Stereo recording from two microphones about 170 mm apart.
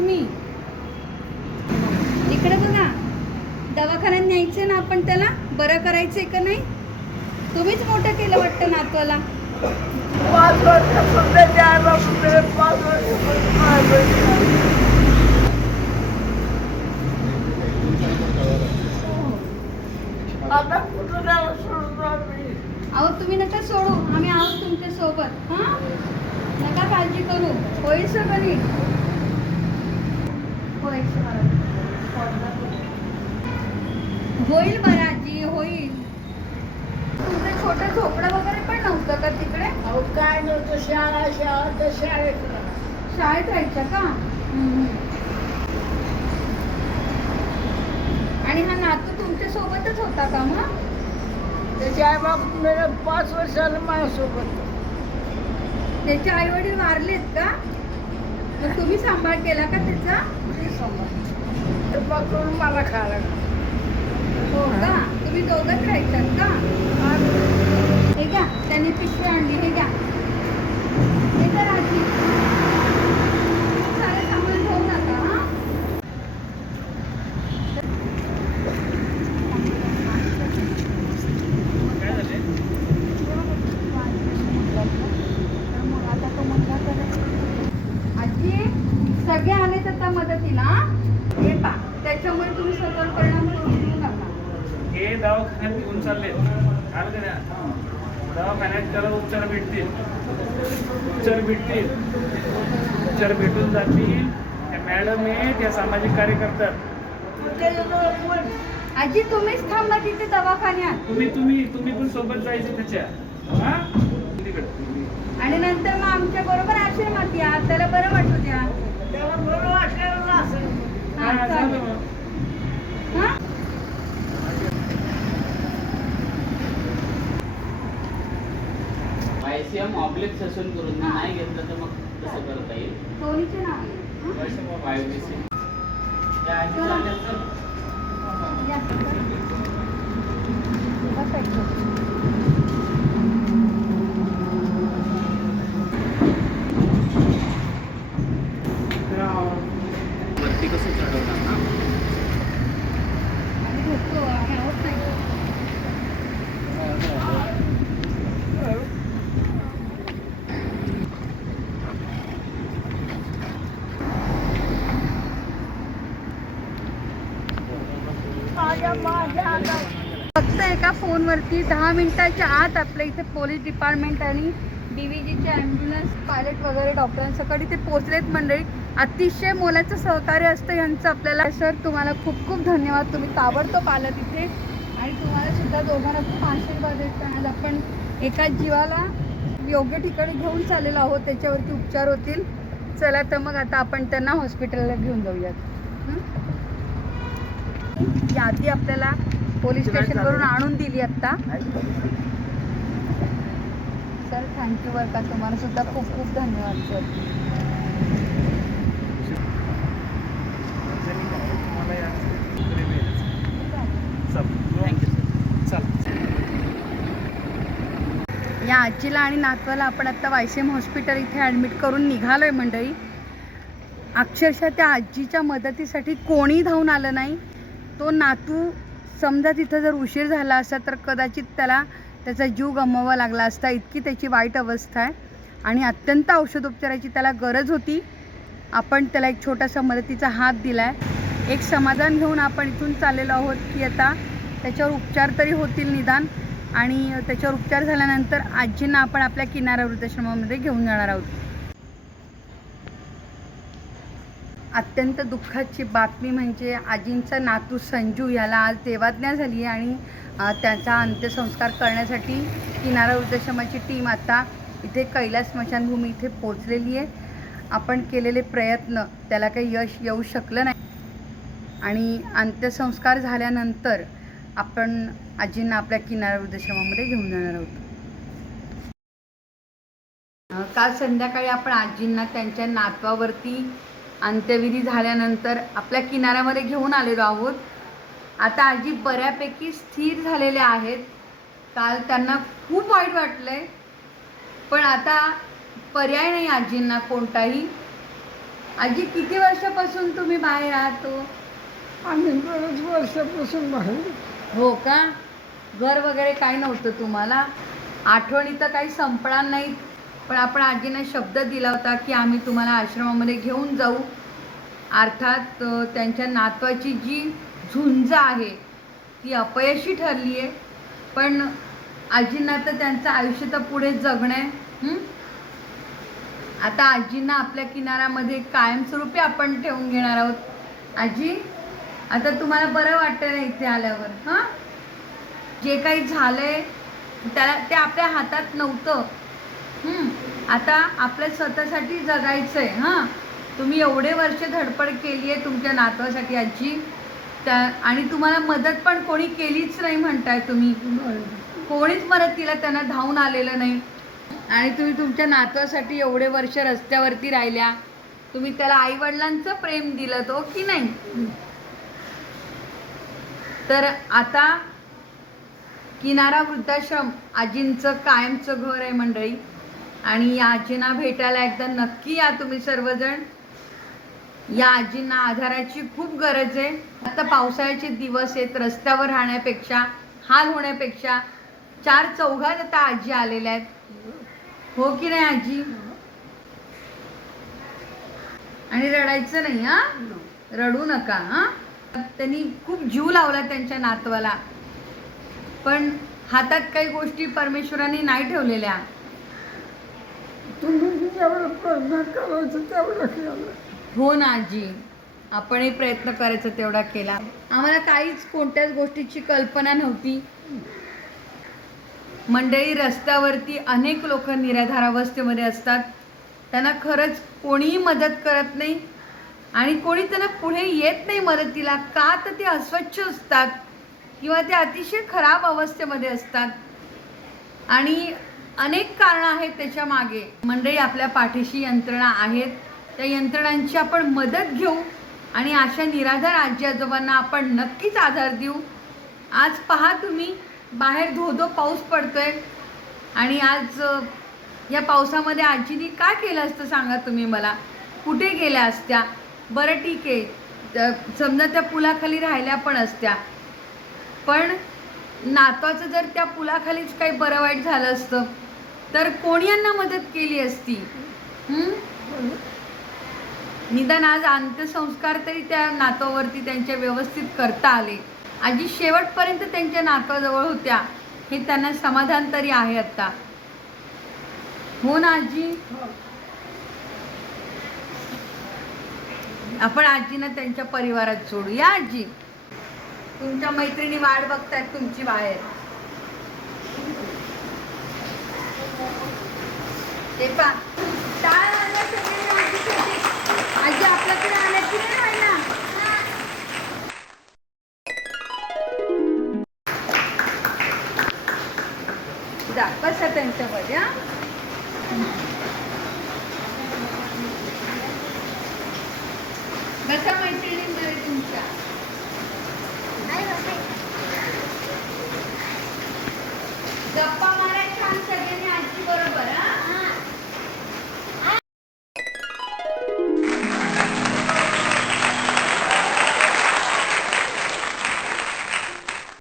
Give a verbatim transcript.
मी इकडे बघा, दवाखान्यात न्यायचं ना आपण, त्याला बरं करायचंय का नाही? तुम्हीच मोठं केलं वाटतं नातवाला. अहो तुम्ही नका सोडू, आम्ही आहोत तुमच्या सोबत. हा, नका काळजी करू, होईल सगळं नीट. होईल बरं आजी, होईल. तुमचं छोटं झोपडं वगैरे पण नव्हतं का तिकडे? अहो काय नव्हतं, शाळा शाळा तर शाळेत शाळेत राहायच्या का? आणि हा नातू तुमच्या सोबतच होता का मग? त्याचे आई बाप पाच वर्षाला माझ्यासोबत. त्याचे आई वडील वारलेत का? मग तुम्ही सांभाळ केला का त्याचा? सांभाळ पकडून मला खायला. हो का, तुम्ही दोघंच राहायचात का? हे घ्या, त्यांनी पिशवी आणली, हे घ्या. हे तर आजी सारे सामान घेऊ नका. सगळे आलेत आता मदतीला. हे पा, त्याच्यामुळे तुम्ही स्वतः परिणाम करू नका. हे दवाखान्यात घेऊन चालले, दवाखान्यात त्याला उपचार भेटतील, उपचार भेटतील उपचार भेटून जातील. त्या मॅडम आहे, त्या सामाजिक कार्य करतात. आजी तुम्हीच थांबा तिथे दवाखान्यात. तुम्ही तुम्ही तुम्ही पण सोबत जायचं त्याच्या. हा, आणि नंतर मग आमच्या बरोबर आश्रमात या, त्याला बरं वाटू द्या. आयसीएम ऑब्लिक सेशन करून नाही घेतलं तर मग कसं करता येईल? दोन्हीचे नाव बायोबीसी वरती कसं चढवणार ना? फक्त एका फोनवरती दहा मिनिटाच्या आत आपल्या इथे पोलीस डिपार्टमेंट आणि डी व्ही जीचे ॲम्ब्युलन्स पायलट वगैरे डॉक्टरांसकट इथे पोचलेत. मंडळी अतिशय मोलाचं सहकार्य असतं यांचं आपल्याला. सर तुम्हाला खूप खूप धन्यवाद, तुम्ही ताबडतोब आलात इथे. आणि तुम्हाला सुद्धा दोघांना खूप आशीर्वाद आहेत. आज आपण एकाच जीवाला योग्य ठिकाणी घेऊन चाललेलो आहोत, त्याच्यावरती उपचार होतील. चला तर मग आता आपण त्यांना हॉस्पिटलला घेऊन जाऊयात. यादी आपल्याला पोलीस स्टेशनवरून आणून दिली आत्ता. सर थँक्यू बरं का, तुम्हाला सुद्धा खूप खूप धन्यवाद सर. या आजीला आणि नातवाला आपण आता वायसीएम हॉस्पिटल इथे ॲडमिट करून निघालो आहे मंडळी. अक्षरशः त्या आजीच्या मदतीसाठी कोणी धावून आलं नाही. तो नातू समजा तिथं जर उशीर झाला असता तर कदाचित त्याला त्याचा जीव गमवावा लागला असता, इतकी त्याची वाईट अवस्था आहे. आणि अत्यंत औषधोपचाराची त्याला गरज होती. आपण त्याला एक छोटासा मदतीचा हात दिला आहे. एक समाधान घेऊन आपण इथून चाललेलो आहोत की आता त्याच्यावर उपचार तरी होतील निदान. आणि त्याच्यावर उपचार झाल्यानंतर आजींना आपण आपल्या किनारा वृद्धाश्रमामध्ये घेऊन जाणार आहोत. अत्यंत दुःखाची बातमी म्हणजे आजींचा नातू संजू याला आज देवाज्ञा झाली आहे. आणि त्याचा अंत्यसंस्कार करण्यासाठी किनारा वृद्धाश्रमाची टीम आता इथे कैलास स्मशानभूमी इथे पोचलेली आहे. आपण केलेले प्रयत्न त्याला काही यश येऊ शकलं नाही. आणि अंत्यसंस्कार झाल्यानंतर आपण आजींना आपल्या किनारा वृद्धाश्रमामध्ये घेऊन जाणार आहोत. काल संध्याकाळी आपण आजींना त्यांच्या नातवावरती अंत्यविधी झाल्यानंतर आपल्या किनाऱ्यामध्ये घेऊन आलेलो आहोत. आता आजी बऱ्यापैकी स्थिर झालेल्या आहेत. काल त्यांना खूप वाईट वाटलंय, पण आता पर्याय नाही आजींना कोणताही. आजी, किती वर्षापासून तुम्ही बाहेर राहतो? आम्ही बरेच वर्षापासून बाहेर. हो का? घर वगैरे काही नव्हतं तुम्हाला? आठवणी तर काही संपणार नाहीत, पण आपण आजींना शब्द दिला होता की आम्ही तुम्हाला आश्रमामध्ये घेऊन जाऊ. अर्थात त्यांच्या नातवाची जी झुंज आहे ती अपयशी ठरली आहे, पण आजींना तर त्यांचं आयुष्य तर पुढे जगणं आहे. आता आजींना आपल्या किनाऱ्यामध्ये कायमस्वरूपी आपण ठेवून घेणार आहोत. आजी, आता तुम्हाला बरं वाटतं ना इथे आल्यावर? हां, जे काही झालंय त्याला ते आपल्या हातात नव्हतं. आता आपल्या स्वतःसाठी जगायचं आहे. हां, तुम्ही एवढे वर्ष धडपड केली आहे तुमच्या नातवासाठी आजी, त्या आणि तुम्हाला मदत पण कोणी केलीच नाही म्हणताय तुम्ही. कोणीच मदतीला त्यांना धावून आलेलं नाही, आणि तुम्ही तुमच्या नातवासाठी एवढे वर्ष रस्त्यावरती राहिल्या. तुम्ही त्याला आईवडिलांचं प्रेम दिलं तो की नाही? तर आता किनारा वृद्धाश्रम आजींचं कायमचं घर आहे मंडळी, आणि या आजींना भेटायला एकदा नक्की या तुम्ही सर्वजण. या आजींना आधाराची खूप गरज आहे. आता पावसाळ्याचे दिवस आहेत, रस्त्यावर राहण्यापेक्षा, हाल होण्यापेक्षा चार चौघात आता आजी आलेल्या आहेत. हो की नाही आजी? आणि रडायचं नाही. हा, रडू नका. हा, त्यांनी खूप जीव लावला त्यांच्या नातवाला, पण हातात काही गोष्टी परमेश्वराने नाही ठेवलेल्या. तुम्ही जेवढं प्रयत्न करायचं तेवढं केलं. हो ना आजी, आपणही प्रयत्न करायचा तेवढा केला. आम्हाला काहीच कोणत्याच गोष्टीची कल्पना नव्हती. मंडळी, रस्त्यावरती अनेक लोक निराधार अवस्थेमध्ये असतात. त्यांना खरंच कोणीही मदत करत नाही, आणि कोणी त्यांना पुढे येत नाही मदतीला. का तर ते अस्वच्छ असतात किंवा ते अतिशय खराब अवस्थेमध्ये असतात, आणि अनेक कारणं आहेत त्याच्या मागे. मंडळी, आपल्या पाठीशी यंत्रणा आहेत, त्या यंत्रणांची आपण मदत घेऊ, आणि अशा निराधार आजी आजोबांना आपण नक्कीच आधार देऊ. आज पहा तुम्ही, बाहेर धोधो पाऊस पडतोय, आणि आज या पावसामध्ये आजीनी काय केलं असतं सांगा तुम्ही मला? कुठे गेल्या असत्या? बरं ठीक आहे, समजा त्या पुलाखाली राहिल्या पण असत्या, पण नातवाचं जर त्या पुलाखालीच काही बरं वाईट झालं असतं तर कोणी यांना मदत केली असती? निदान आज अंत्यसंस्कार तरी त्या नातवावरती त्यांच्या व्यवस्थित करता आले. आजी शेवटपर्यंत त्यांच्या नातवाजवळ होत्या, हे त्यांना समाधान तरी आहे आता. हो ना आजी? आपण आजींना त्यांच्या परिवारात सोडू. या आजी, तुमच्या मैत्रिणी वाट बघतायत तुमची बाहेर. ते पा आजी आपल्याकडे आल्याची नाही ना. बसा त्यांच्यामध्ये. हा, बसा मैत्रिणींमध्ये तुमच्या. गप्पा मारा छान सगळ्यांनी आजी बरोबर. हा,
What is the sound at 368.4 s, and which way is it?
Speech, 5° left (ahead or behind).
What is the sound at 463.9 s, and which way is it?
A woman's voice, 5° left (ahead or behind).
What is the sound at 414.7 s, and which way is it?
A woman's voice, 5° left (ahead or behind).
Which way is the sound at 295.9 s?
5° left (ahead or behind).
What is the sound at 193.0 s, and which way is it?
Speech, 10° right (ahead or behind).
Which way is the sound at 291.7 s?
10° left (ahead or behind).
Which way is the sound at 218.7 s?
5° right (ahead or behind).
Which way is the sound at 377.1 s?
5° left (ahead or behind).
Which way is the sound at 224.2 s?
15° right (ahead or behind).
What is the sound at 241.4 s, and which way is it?
Speech, 5° right (ahead or behind).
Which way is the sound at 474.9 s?
Centre (ahead or behind).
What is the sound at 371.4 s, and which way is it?
Speech, 5° left (ahead or behind).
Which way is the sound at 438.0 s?
5° left (ahead or behind).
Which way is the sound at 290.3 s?
10° left (ahead or behind).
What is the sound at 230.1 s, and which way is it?
Speech, 10° right (ahead or behind).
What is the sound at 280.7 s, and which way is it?
A woman's voice, 10° left (ahead or behind).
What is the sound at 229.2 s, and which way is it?
Speech, 10° right (ahead or behind).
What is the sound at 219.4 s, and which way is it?
Speech, centre (ahead or behind).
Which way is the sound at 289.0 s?
5° left (ahead or behind).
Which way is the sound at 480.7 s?
5° left (ahead or behind).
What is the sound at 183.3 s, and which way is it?
Speech, 35° right (ahead or behind).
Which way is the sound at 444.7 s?
5° left (ahead or behind).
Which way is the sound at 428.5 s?
Centre (ahead or behind).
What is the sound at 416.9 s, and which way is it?
A woman's voice, centre (ahead or behind).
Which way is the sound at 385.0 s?
5° left (ahead or behind).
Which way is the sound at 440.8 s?
5° left (ahead or behind).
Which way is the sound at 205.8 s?
20° right (ahead or behind).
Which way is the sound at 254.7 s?
10° right (ahead or behind).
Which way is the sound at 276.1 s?
10° right (ahead or behind).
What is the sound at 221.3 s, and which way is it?
Speech, centre (ahead or behind).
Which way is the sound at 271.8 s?
5° right (ahead or behind).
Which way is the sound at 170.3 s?
Centre (ahead or behind).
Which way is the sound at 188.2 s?
30° right (ahead or behind).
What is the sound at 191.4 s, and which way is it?
Speech, 25° right (ahead or behind).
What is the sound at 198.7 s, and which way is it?
Speech, 20° right (ahead or behind).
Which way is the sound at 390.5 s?
5° left (ahead or behind).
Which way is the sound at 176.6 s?
30° right (ahead or behind).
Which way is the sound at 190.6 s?
40° right (ahead or behind).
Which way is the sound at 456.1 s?
5° left (ahead or behind).